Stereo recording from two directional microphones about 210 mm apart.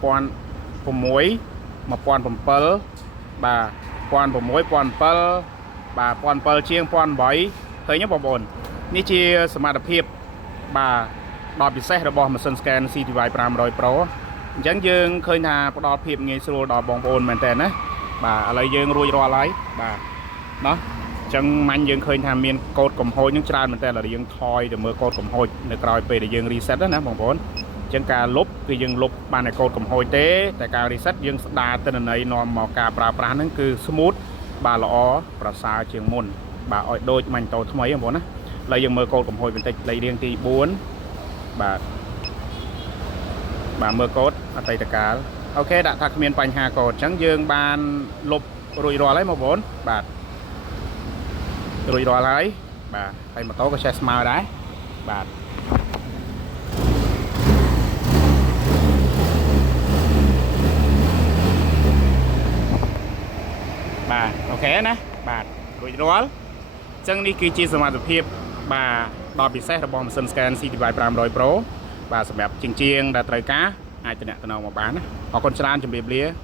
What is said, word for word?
pon pemoi mà pon pempel bà pon pemoi pon pel bà pon pel chiêng pon bói thấy nhớ bồn bồn ní chia smart phiệp bà đo bị xe rồi bỏ mà sân scan xê tê vê pram rồi pro chẳng dương khơi hà đo phiệp nghe solo đo bồn bồn mền tèn á bà lấy dương ruồi rò lấy bà đó chẳng mạnh dương khơi hà miền cột cầm hôi những tràn mền tèn là dương thoi để mưa cột cầm hôi để coi về để dương reset đó nè bồn bồn chẳng cả lốp thì dương lốp bàn này cột cầm hôi tế tại cả reset dương đa tên này nó màu cà pra pra nó cứ smooth bà lọ pra sa trường môn bà oi đôi mạnh tàu thay mấy bồn á lấy dương mưa cột cầm hôi bên tây lấy riêng thì bốn bà bà mưa cốt ở tây cả ok đã thắc miền Pành Hà cột trắng dương ban lục rồi rò lấy một bốn bà rồi rò lấy bà tay một tố có xe smile đấy bà bà ok nè bà rồi rò chẳng đi kia chia sẻ mặt phiệp bà đo bị xe bom sân scan xê tê vê pram rồi pro bà sập chiên chiên đã tới cá ai tên nào mà bán họ còn tràn chuẩn bị bia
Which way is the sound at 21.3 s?
30° right (ahead or behind).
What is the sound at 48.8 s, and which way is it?
Speech, 35° right (ahead or behind).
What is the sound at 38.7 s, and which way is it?
Speech, 30° right (ahead or behind).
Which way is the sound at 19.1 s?
30° right (ahead or behind).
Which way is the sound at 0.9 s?
30° right (ahead or behind).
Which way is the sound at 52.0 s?
30° right (ahead or behind).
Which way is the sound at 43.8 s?
35° right (ahead or behind).